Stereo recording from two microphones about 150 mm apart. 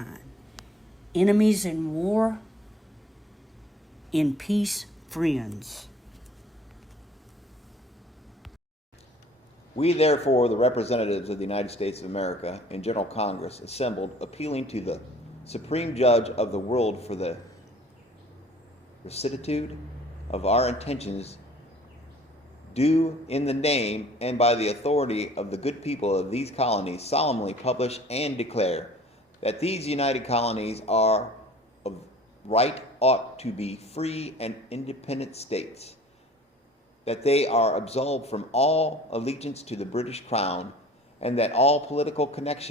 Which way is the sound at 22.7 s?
45° left (ahead or behind).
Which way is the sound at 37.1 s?
45° left (ahead or behind).